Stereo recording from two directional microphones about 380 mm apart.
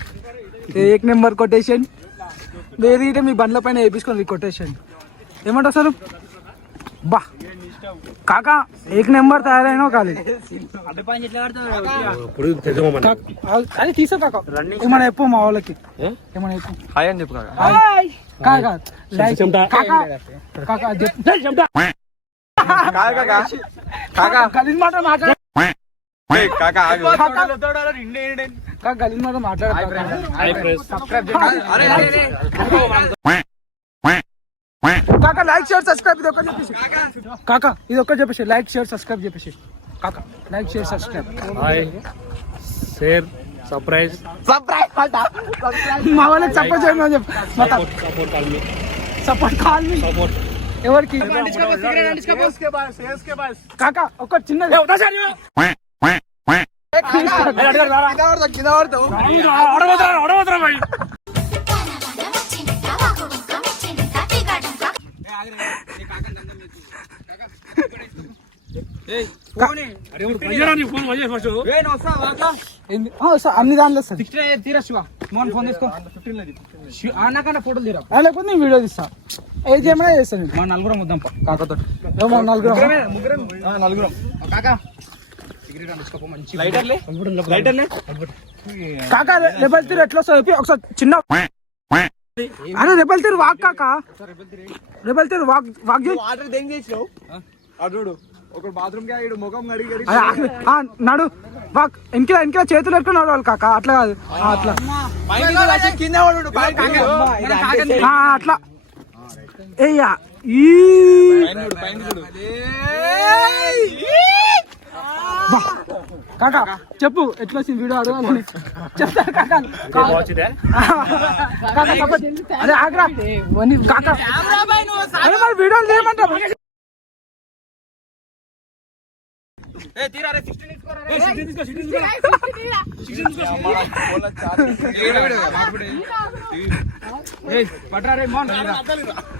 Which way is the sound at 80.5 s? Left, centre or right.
Right.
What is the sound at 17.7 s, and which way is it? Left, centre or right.
Speech, centre.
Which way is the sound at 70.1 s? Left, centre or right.
Right.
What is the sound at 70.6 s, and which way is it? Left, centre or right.
A man's voice, centre.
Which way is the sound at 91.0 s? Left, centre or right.
Centre.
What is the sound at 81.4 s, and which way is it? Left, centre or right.
Speech, centre.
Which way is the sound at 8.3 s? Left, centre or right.
Centre.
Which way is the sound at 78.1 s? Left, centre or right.
Centre.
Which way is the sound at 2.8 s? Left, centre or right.
Centre.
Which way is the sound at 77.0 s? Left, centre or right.
Right.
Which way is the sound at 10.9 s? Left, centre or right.
Left.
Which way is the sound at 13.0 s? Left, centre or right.
Centre.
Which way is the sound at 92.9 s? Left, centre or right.
Centre.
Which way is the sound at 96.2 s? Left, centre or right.
Centre.